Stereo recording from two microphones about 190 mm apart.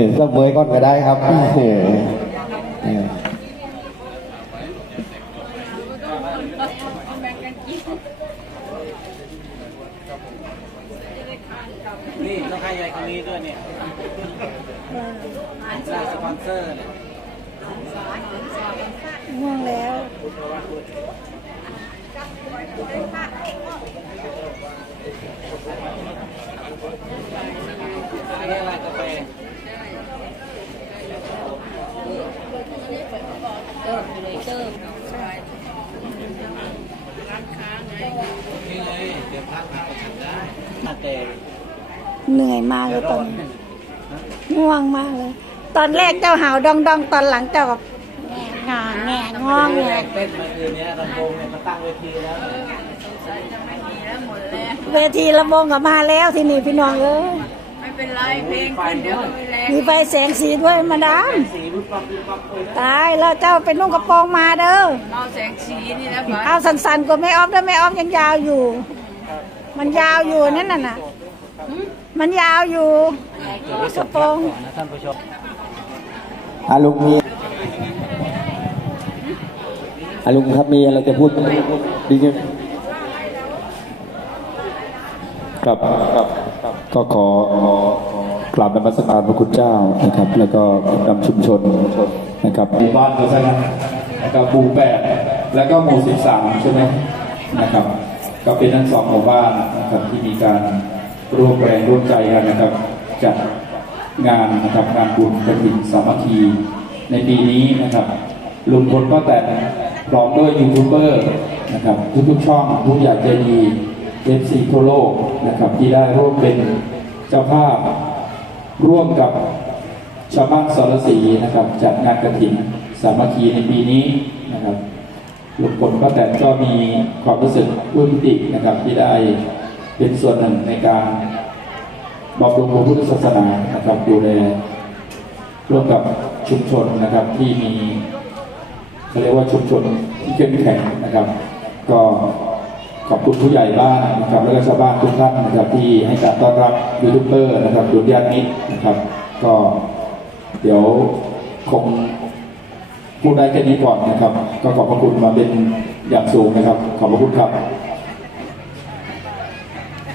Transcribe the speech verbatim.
ก็เบยก่อนก็ได้ครับนี่ต้องให้ยายคนนี้ด้วยเนี่ยสปอนเซอร์ง่วงแล้วนี่อะไรกาแฟเติมเลยเติมร้านค้าไงนี่เลยเดี๋ยวพักมาฉันได้มาเตะเหนื่อยมากเลยตอนง่วงมากเลยตอนแรกเจ้าหาวดองดองตอนหลังเจ้าแบบงานแง่ง่วงเลยเต้นมาคืนนี้ลำโพงเนี่ยมาตั้งเวทีแล้วเวทีลำโพงกลับมาแล้วที่นี่พี่น้องเอ้ยไม่เป็นไรเพลงขึ้นเดี๋ยวมีไฟแสงสีด้วยมาดามตายแล้วเจ้าเป็นนุ่งกระโปรงมาเด้อเอาแสงสีนี่นะเอาสันๆก็ไม่ออฟด้วยไม่ออฟยังยาวอยู่มันยาวอยู่นั่นน่ะมันยาวอยู่กระโปรงท่านผู้ชมอาลุงมีอาลุงครับมีอะไรจะพูดดีไหมครับครับก็ขอกราบนมัสการพระคุณเจ้านะครับแล้วก็นำชุมชนนะครับหมู่บ้านตัวใช่ไหมนะครับหมู่แปดแล้วก็หมู่สิบสามใช่ไหมนะครับก็เป็นทั้งสองหมู่บ้านนะครับที่มีการร่วมแรงร่วมใจกันนะครับจัดงานนะครับงานบุญกฐินสามัคคีในปีนี้นะครับลุงพลป้าแตนพร้อมด้วยยูทูบเบอร์นะครับทุกๆช่องผู้ใหญ่ใจดีเอฟซีทั่วโลกนะครับที่ได้ร่วมเป็นเจ้าภาพร่วมกับชาวบ้านสรศรีนะครับจัดงานกฐินสามัคคีในปีนี้นะครับลุงพลป้าแตนก็มีความรู้สึกปลื้มปิตินะครับที่ได้เป็นส่วนหนึ่งในการบำรุงพระพุทธศาสนานะครับดูแลร่วมกับชุมชนนะครับที่มีเขาเรียกว่าชุมชนที่เข้มแข็งนะครับก็ขอบคุณผู้ใหญ่บ้านนะครับและก็ชาวบ้านทุกท่านนะครับที่ให้การต้อนรับยูทูบเบอร์นะครับดุจญาติมิตรนะครับก็เดี๋ยวคงพูดได้แค่นี้ก่อนนะครับก็ขอบพระคุณมาเป็นอย่างสูงนะครับขอบพระคุณครับ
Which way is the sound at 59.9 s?
15° right (ahead or behind).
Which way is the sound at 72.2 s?
5° left (ahead or behind).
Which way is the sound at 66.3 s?
5° right (ahead or behind).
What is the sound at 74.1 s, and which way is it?
A woman's voice, centre (ahead or behind).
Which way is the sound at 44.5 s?
15° right (ahead or behind).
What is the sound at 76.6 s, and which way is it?
A man's voice, 20° right (ahead or behind).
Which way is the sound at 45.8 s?
10° right (ahead or behind).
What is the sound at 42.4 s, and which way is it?
Speech, 15° right (ahead or behind).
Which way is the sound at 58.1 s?
10° left (ahead or behind).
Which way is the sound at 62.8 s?
15° right (ahead or behind).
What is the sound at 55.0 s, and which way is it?
A woman's voice, 15° right (ahead or behind).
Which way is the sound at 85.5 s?
35° left (ahead or behind).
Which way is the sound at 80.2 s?
40° left (ahead or behind).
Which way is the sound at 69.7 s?
5° right (ahead or behind).